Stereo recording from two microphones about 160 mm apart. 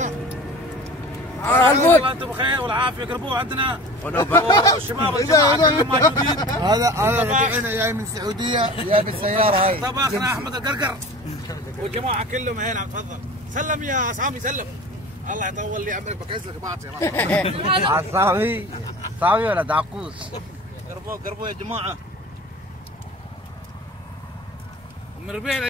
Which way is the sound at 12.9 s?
50° right (ahead or behind).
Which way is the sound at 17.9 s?
15° right (ahead or behind).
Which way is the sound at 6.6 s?
25° right (ahead or behind).